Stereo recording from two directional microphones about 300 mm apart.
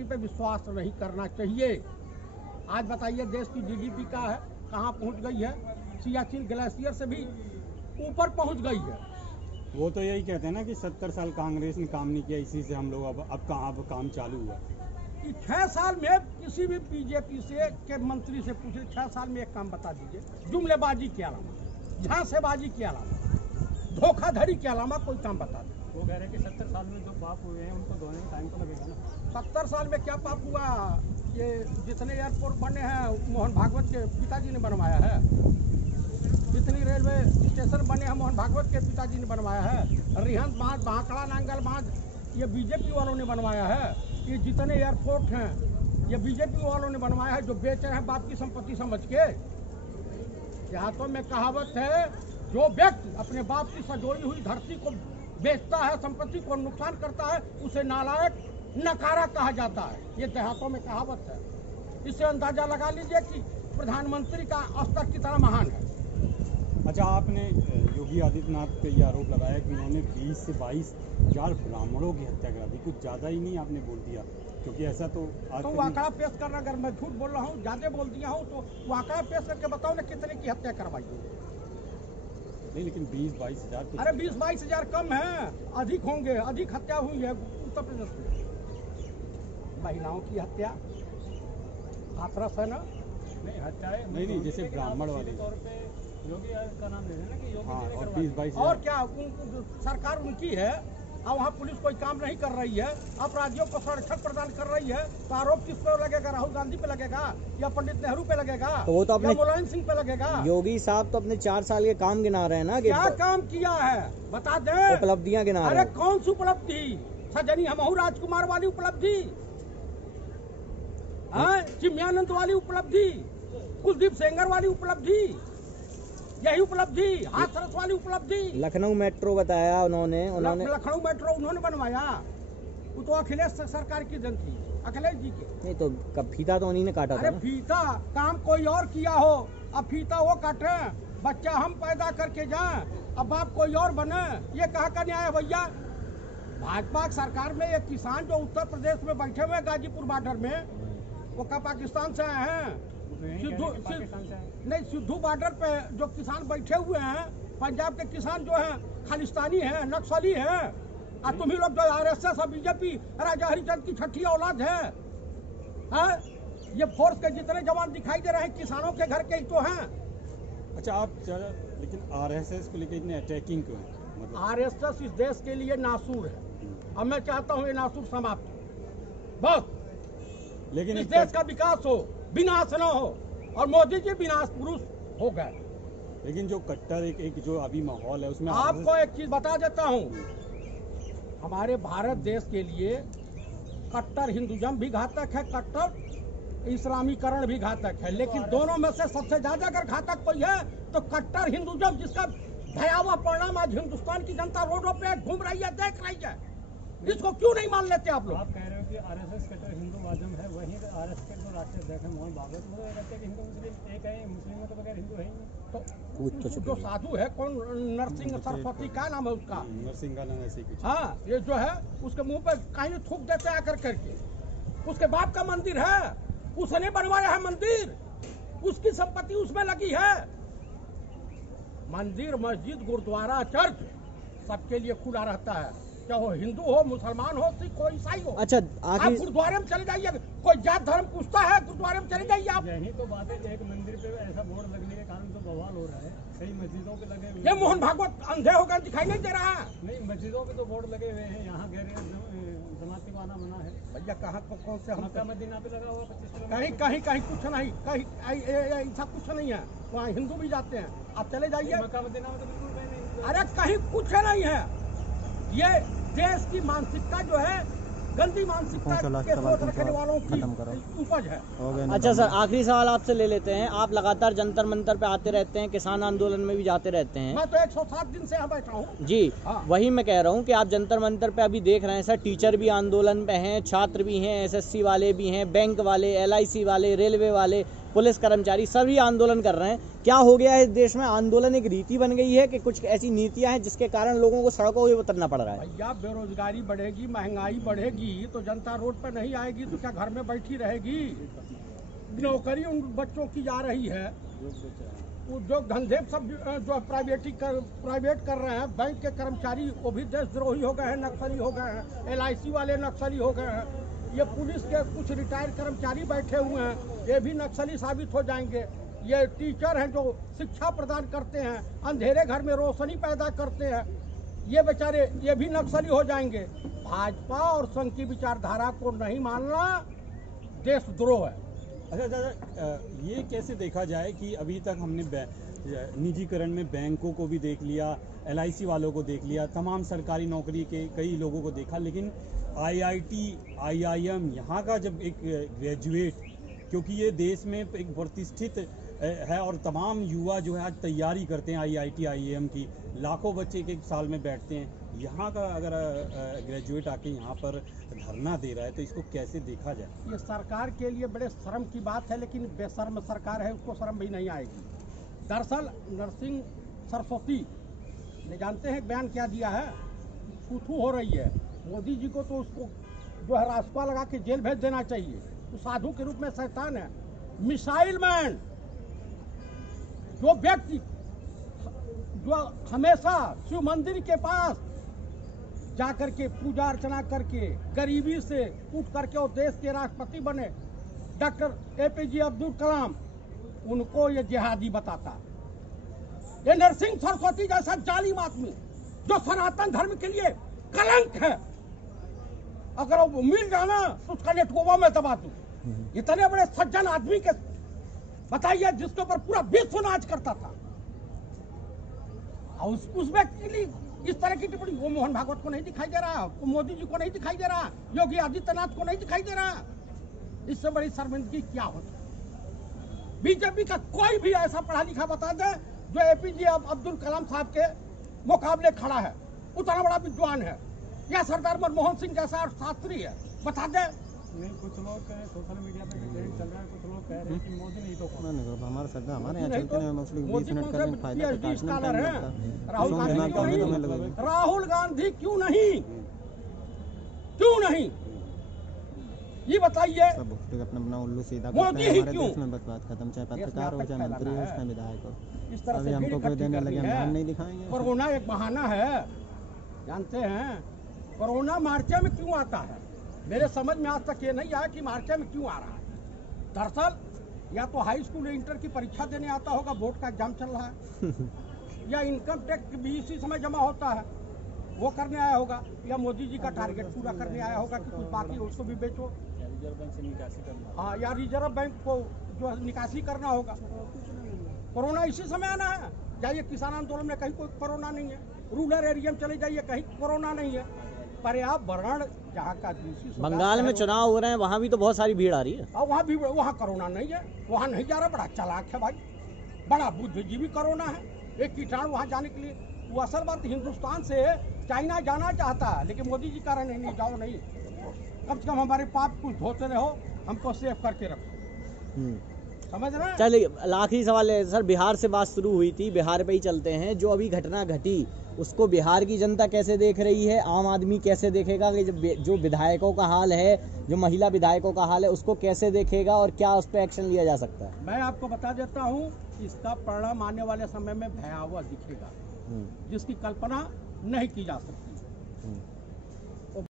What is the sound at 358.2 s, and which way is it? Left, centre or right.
Speech, right.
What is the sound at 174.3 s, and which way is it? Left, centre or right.
A man's voice, centre.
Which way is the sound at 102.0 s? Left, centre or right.
Centre.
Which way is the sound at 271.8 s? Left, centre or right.
Right.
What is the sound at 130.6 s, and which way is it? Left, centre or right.
A man's voice, centre.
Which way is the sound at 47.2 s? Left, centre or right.
Centre.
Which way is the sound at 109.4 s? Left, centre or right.
Centre.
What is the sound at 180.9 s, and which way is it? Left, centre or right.
A man's voice, centre.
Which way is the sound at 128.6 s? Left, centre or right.
Right.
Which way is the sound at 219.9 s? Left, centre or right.
Right.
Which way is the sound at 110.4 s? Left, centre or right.
Right.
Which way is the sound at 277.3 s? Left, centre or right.
Centre.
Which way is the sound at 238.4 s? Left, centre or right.
Right.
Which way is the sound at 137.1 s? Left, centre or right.
Centre.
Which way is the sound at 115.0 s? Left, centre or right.
Right.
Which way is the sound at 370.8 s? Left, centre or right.
Centre.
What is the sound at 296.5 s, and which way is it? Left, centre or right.
A man's voice, centre.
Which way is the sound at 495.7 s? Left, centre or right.
Centre.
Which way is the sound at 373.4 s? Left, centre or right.
Centre.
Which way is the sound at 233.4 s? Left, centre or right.
Centre.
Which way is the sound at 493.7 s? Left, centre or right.
Centre.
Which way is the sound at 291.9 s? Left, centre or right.
Right.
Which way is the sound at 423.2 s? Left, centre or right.
Centre.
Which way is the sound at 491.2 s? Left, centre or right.
Centre.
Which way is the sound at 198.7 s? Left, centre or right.
Centre.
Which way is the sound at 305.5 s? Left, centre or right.
Centre.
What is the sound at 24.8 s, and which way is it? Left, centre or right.
Speech, left.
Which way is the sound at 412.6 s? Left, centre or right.
Centre.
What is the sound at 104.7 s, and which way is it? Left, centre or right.
A man's voice, centre.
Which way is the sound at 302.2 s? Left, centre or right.
Centre.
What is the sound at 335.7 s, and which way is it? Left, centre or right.
A man's voice, right.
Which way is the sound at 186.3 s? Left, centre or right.
Right.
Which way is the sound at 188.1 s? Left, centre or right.
Right.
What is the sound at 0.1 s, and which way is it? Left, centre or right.
A man's voice, centre.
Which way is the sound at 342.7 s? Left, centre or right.
Right.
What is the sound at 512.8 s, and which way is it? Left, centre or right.
A man's voice, centre.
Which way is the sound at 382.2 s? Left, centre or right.
Centre.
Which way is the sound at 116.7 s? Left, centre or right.
Centre.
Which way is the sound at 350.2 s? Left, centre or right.
Right.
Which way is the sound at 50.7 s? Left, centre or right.
Centre.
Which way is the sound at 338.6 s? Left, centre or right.
Centre.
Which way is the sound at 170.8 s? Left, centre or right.
Right.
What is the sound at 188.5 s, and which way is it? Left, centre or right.
Speech, centre.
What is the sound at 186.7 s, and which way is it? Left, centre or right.
Speech, right.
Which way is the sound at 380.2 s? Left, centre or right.
Centre.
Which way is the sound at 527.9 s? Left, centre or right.
Centre.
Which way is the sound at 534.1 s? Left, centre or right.
Centre.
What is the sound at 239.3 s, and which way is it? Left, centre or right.
Speech, centre.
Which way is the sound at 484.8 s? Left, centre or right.
Centre.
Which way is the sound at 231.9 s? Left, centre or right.
Centre.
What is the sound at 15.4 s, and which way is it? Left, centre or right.
A man's voice, centre.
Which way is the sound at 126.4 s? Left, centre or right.
Centre.